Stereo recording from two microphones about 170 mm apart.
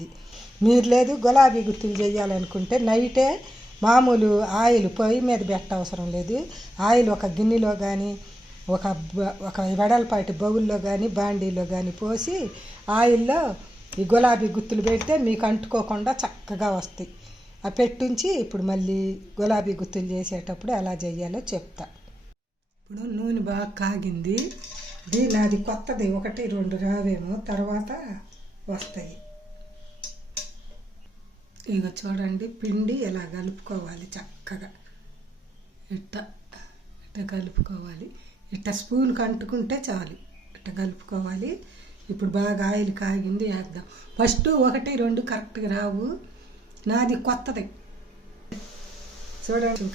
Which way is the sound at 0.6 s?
Centre (ahead or behind).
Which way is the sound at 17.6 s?
Centre (ahead or behind).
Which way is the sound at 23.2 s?
90° right.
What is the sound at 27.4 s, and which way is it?
Speech, 70° right (ahead or behind).